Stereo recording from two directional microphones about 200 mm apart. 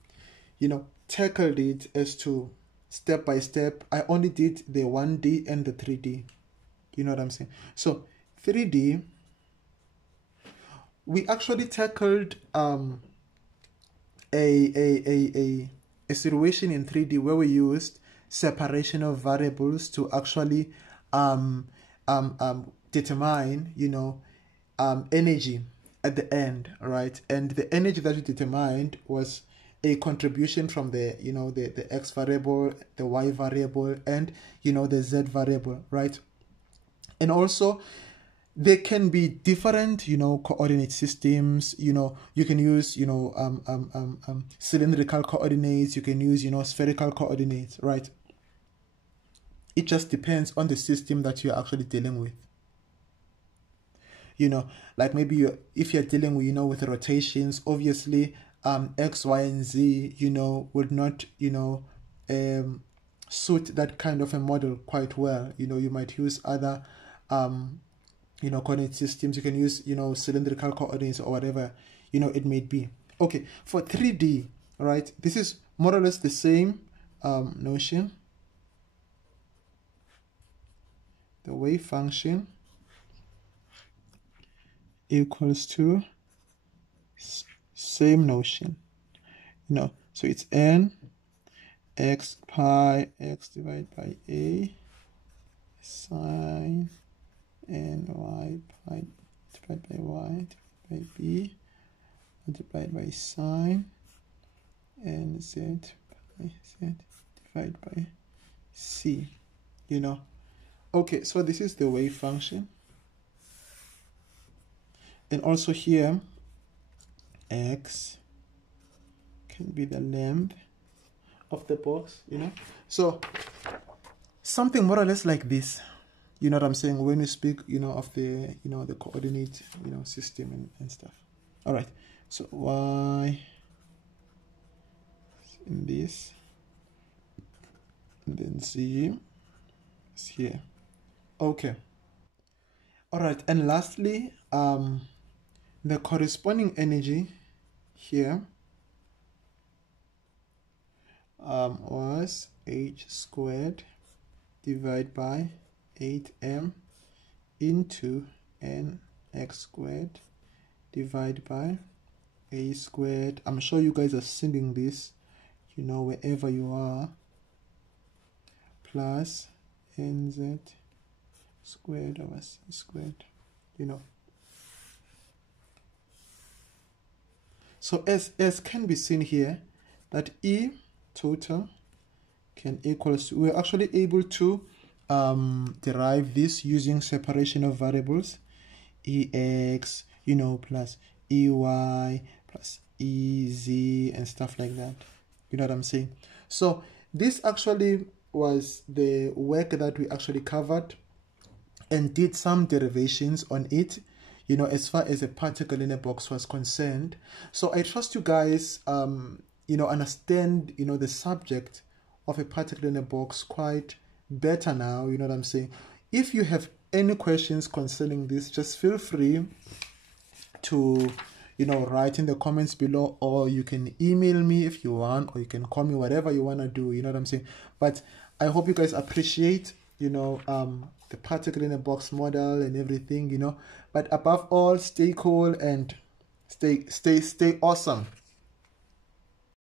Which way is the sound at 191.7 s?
35° right (ahead or behind).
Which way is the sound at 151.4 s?
35° right (ahead or behind).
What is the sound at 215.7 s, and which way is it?
Speech, 20° right (ahead or behind).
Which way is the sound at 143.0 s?
30° right (ahead or behind).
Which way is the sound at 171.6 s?
35° right (ahead or behind).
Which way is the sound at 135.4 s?
35° right (ahead or behind).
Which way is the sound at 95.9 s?
35° right (ahead or behind).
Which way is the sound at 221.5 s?
30° right (ahead or behind).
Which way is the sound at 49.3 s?
30° right (ahead or behind).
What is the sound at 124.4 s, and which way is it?
Speech, 15° right (ahead or behind).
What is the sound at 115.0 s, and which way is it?
Speech, 35° right (ahead or behind).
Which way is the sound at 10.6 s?
35° right (ahead or behind).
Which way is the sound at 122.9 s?
20° right (ahead or behind).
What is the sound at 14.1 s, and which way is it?
Speech, 20° right (ahead or behind).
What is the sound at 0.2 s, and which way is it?
Speech, 25° right (ahead or behind).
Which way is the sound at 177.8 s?
40° right (ahead or behind).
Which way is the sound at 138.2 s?
30° right (ahead or behind).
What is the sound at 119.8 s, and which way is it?
Speech, 35° right (ahead or behind).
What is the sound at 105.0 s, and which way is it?
Speech, 30° right (ahead or behind).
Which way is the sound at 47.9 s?
40° right (ahead or behind).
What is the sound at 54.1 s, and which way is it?
Speech, 35° right (ahead or behind).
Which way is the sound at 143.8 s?
30° right (ahead or behind).